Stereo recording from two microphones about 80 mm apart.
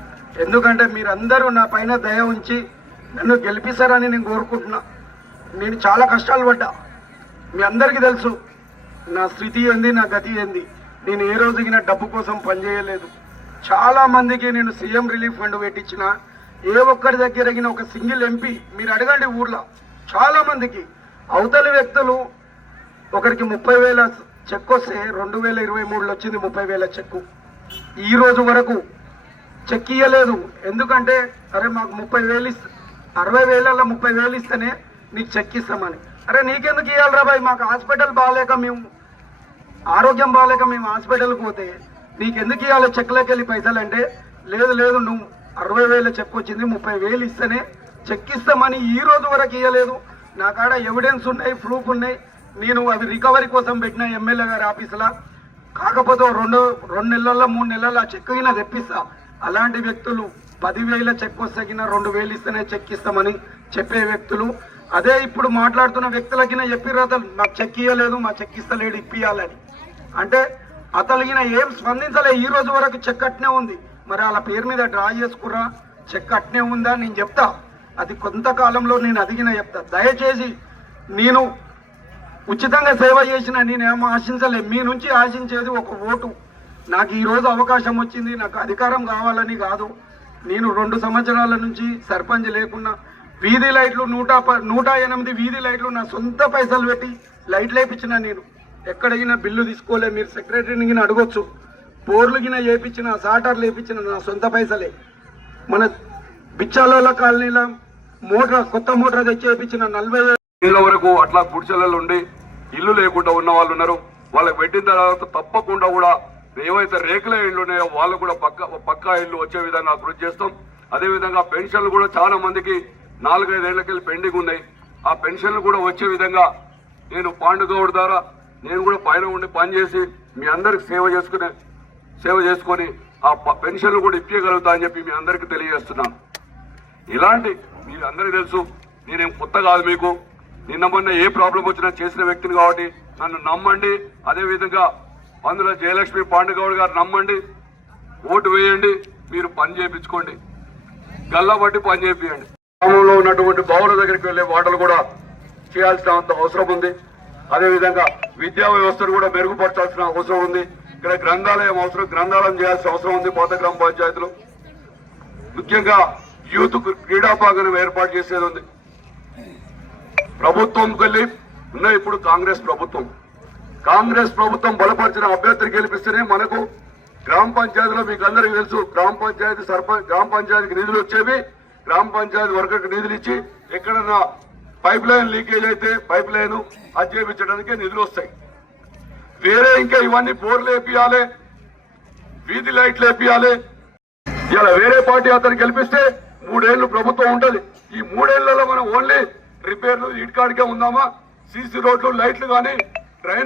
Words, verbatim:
ఎందుకంటే మీరందరూ నా పైన దయ ఉంచి నన్ను గెలిపిస్తారని నేను కోరుకుంటున్నా. నేను చాలా కష్టాలు పడ్డా, మీ అందరికీ తెలుసు నా స్థితి ఏంది, నా గతి ఏంది. నేను ఏ రోజుకి నా డబ్బు కోసం పనిచేయలేదు. చాలా మందికి నేను సీఎం రిలీఫ్ ఫండ్ పెట్టించిన, ఏ ఒక్కరి దగ్గర ఒక సింగిల్ ఎంపీ మీరు అడగండి ఊర్లో చాలా మందికి అవతలి వ్యక్తులు ఒకరికి ముప్పై వేల చెక్ వస్తే రెండు వేల ఇరవై మూడులో వచ్చింది ముప్పై వేల చెక్కు. ఈ రోజు వరకు చెక్ ఇవ్వలేదు. ఎందుకంటే అరే మాకు ముప్పై వేలు ఇస్తా అరవై వేలలో ముప్పై వేలు ఇస్తేనే నీకు చెక్ ఇస్తామని. అరే నీకెందుకు ఇవ్వాలరా బాయ్, మాకు హాస్పిటల్ బాగాలేక మేము ఆరోగ్యం బాగాలేక మేము హాస్పిటల్కి పోతే నీకెందుకు ఇవ్వాలి చెక్లోకి వెళ్ళి పైసలు అంటే, లేదు లేదు నువ్వు అరవై వేల చెక్ వచ్చింది ముప్పై వేలు ఇస్తేనే చెక్ ఇస్తామని ఈ రోజు వరకు ఇవ్వలేదు. నా కాడ ఎవిడెన్స్ ఉన్నాయి, ప్రూఫ్ ఉన్నాయి. నేను అవి రికవరీ కోసం పెట్టిన ఎమ్మెల్యే గారి ఆఫీసులో. కాకపోతే రెండు రెండు నెలల్లో మూడు నెలల్లో ఆ చెక్ అయినా తెప్పిస్తా. అలాంటి వ్యక్తులు పదివేల చెక్ వస్తగిన రెండు వేలు ఇస్తేనే చెక్ ఇస్తామని చెప్పే వ్యక్తులు, అదే ఇప్పుడు మాట్లాడుతున్న వ్యక్తులకినా చెప్పిర్రు అతను మాకు చెక్ ఇవ్వలేదు, మా చెక్ ఇస్తలేడు ఇప్పియాలని. అంటే అతలిగిన ఏం స్పందించలే. ఈ రోజు వరకు చెక్ అట్నే ఉంది. మరి వాళ్ళ పేరు మీద డ్రా చేసుకురా, చెక్ అట్నే ఉందా నేను చెప్తా. అది కొంతకాలంలో నేను అదిగిన చెప్తా. దయచేసి నేను ఉచితంగా సేవ చేసిన నేనేమో ఆశించలే. మీ నుంచి ఆశించేది ఒక ఓటు. నాకు ఈరోజు అవకాశం వచ్చింది, నాకు అధికారం కావాలని కాదు. నేను రెండు సంవత్సరాల నుంచి సర్పంచ్ లేకున్నా వీధి లైట్లు నూట నూట ఎనిమిది వీధి లైట్లు నా సొంత పైసలు పెట్టి లైట్లు వేయించిన. నేను ఎక్కడైనా బిల్లు తీసుకోలే. మీరు సెక్రటరీని గిన అడగొచ్చు. బోర్లు గిన వేయించిన, సాటర్లు వేయించిన నా సొంత పైసలే. మన బిచ్చాల కాలనీలో మోటార్ కొత్త మోటార్ తెచ్చి వేయించిన నలభై వేల వరకు అట్లా గుడిచెలలో ఉండి ఇల్లు లేకుండా ఉన్న వాళ్ళు ఉన్నారు. వాళ్ళకి పెట్టిన తర్వాత తప్పకుండా కూడా ఏవైతే రేకుల ఇళ్ళు ఉన్నాయో వాళ్ళు కూడా పక్క పక్కా ఇల్లు వచ్చే విధంగా కృషి చేస్తాం. అదేవిధంగా పెన్షన్లు కూడా చాలా మందికి నాలుగైదేళ్లకెళ్ళి పెండింగ్ ఉన్నాయి. ఆ పెన్షన్లు కూడా వచ్చే విధంగా నేను పాండుగౌడ్ ద్వారా నేను కూడా పైన ఉండి పనిచేసి మీ అందరికి సేవ చేసుకునే సేవ చేసుకొని ఆ పెన్షన్లు కూడా ఇప్పగలుగుతా అని చెప్పి మీ అందరికీ తెలియజేస్తున్నాను. ఇలాంటి మీరు అందరికీ తెలుసు, నేనేం కొత్త కాదు మీకు. నిన్న మొన్న ఏ ప్రాబ్లం వచ్చినా చేసిన వ్యక్తిని కాబట్టి నన్ను నమ్మండి. అదేవిధంగా అందులో జయలక్ష్మి పాండుగౌడ్ గారు నమ్మండి, ఓటు వేయండి, మీరు పని చేయించుకోండి, గల్లా బట్టి పని చేయండి. గ్రామంలో ఉన్నటువంటి బావుల దగ్గరికి వెళ్లే వాటలు కూడా చేయాల్సిన అవసరం ఉంది. అదేవిధంగా విద్యా వ్యవస్థను కూడా మెరుగుపరచాల్సిన అవసరం ఉంది. ఇక్కడ గ్రంథాలయం అవసరం, గ్రంథాలయం చేయాల్సిన అవసరం ఉంది. పాత గ్రామ పంచాయతీలు ముఖ్యంగా యూత్ క్రీడా ప్రాంగణం ఏర్పాటు చేసేది ఉంది. ప్రభుత్వంకి వెళ్ళి ఉన్నాయి. ఇప్పుడు కాంగ్రెస్ ప్రభుత్వం కాంగ్రెస్ ప్రభుత్వం బలపరిచిన అభ్యర్థిని గెలిపిస్తేనే మనకు గ్రామ పంచాయతీలో మీకు అందరికీ తెలుసు, గ్రామ పంచాయతీ సర్పంచ్ గ్రామ పంచాయతీకి నిధులు వచ్చేవి. గ్రామ పంచాయతీ వర్గకు నిధులు ఇచ్చి ఎక్కడన్నా పైప్ లైన్ లీకేజ్ అయితే పైప్ లైన్ అది చేయించడానికి నిధులు వస్తాయి. వేరే ఇంకా ఇవన్నీ బోర్లు వేపియాలి, వీధి లైట్లు వేపియాలి. ఇలా వేరే పార్టీ అతను గెలిపిస్తే మూడేళ్లు ప్రభుత్వం ఉంటది. ఈ మూడేళ్లలో మనం ఓన్లీ రిపేర్లు ఇటుకాడికే ఉందామా? సీసీ రోడ్లు, లైట్లు కానీ, డ్రైన్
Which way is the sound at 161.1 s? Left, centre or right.
Centre.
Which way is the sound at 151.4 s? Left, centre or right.
Centre.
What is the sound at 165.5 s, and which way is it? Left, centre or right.
A man's voice, centre.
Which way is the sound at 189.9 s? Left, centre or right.
Left.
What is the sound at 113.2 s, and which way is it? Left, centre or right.
A man's voice, left.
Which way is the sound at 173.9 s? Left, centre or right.
Right.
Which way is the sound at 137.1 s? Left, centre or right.
Left.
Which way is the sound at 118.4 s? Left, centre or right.
Centre.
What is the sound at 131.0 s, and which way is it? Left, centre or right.
A man's voice, left.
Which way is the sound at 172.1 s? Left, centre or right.
Centre.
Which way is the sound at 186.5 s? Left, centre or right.
Left.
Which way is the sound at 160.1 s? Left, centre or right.
Left.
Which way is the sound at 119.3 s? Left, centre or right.
Left.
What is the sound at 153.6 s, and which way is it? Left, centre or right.
A man's voice, right.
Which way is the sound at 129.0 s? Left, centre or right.
Left.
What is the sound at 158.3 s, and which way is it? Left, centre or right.
A man's voice, centre.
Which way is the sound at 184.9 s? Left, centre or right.
Left.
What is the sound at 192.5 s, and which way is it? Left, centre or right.
A man's voice, centre.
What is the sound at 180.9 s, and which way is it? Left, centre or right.
A man's voice, right.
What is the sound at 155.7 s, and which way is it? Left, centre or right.
A man's voice, right.